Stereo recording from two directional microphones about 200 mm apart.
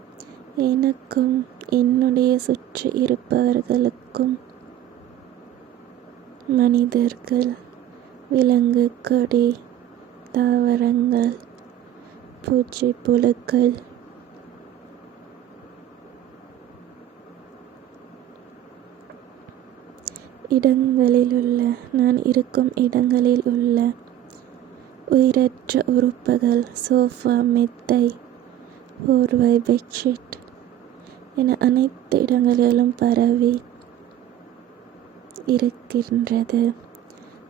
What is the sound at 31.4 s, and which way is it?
Speech, 50° right (ahead or behind).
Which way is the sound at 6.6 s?
50° right (ahead or behind).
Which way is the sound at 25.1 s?
50° right (ahead or behind).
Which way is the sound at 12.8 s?
55° right (ahead or behind).